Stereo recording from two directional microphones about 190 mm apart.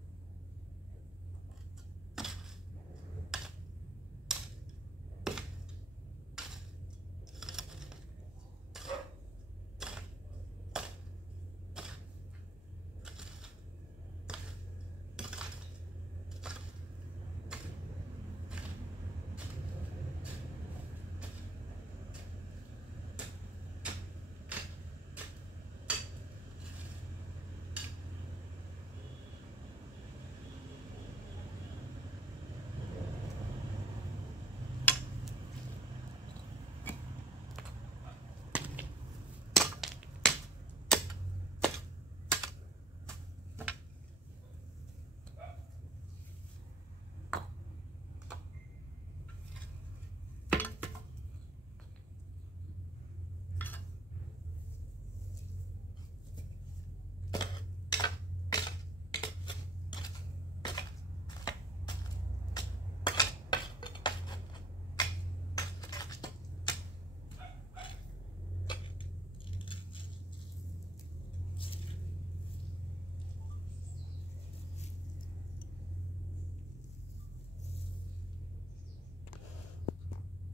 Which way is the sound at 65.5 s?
20° left (ahead or behind).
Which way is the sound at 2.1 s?
Centre (ahead or behind).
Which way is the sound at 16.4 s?
5° right (ahead or behind).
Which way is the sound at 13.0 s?
5° right (ahead or behind).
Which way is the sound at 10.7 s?
5° right (ahead or behind).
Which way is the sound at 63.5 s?
25° left (ahead or behind).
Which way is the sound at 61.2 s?
20° left (ahead or behind).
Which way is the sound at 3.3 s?
5° right (ahead or behind).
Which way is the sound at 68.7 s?
25° left (ahead or behind).